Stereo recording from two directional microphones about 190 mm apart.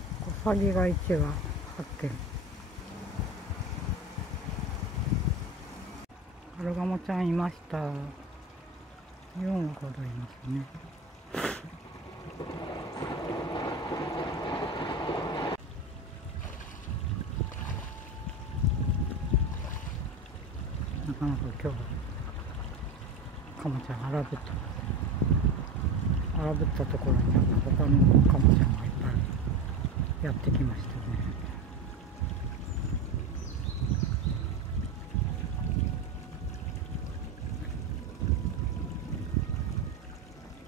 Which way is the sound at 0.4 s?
5° left (ahead or behind).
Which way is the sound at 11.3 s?
5° left (ahead or behind).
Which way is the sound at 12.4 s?
20° left (ahead or behind).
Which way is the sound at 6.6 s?
Centre (ahead or behind).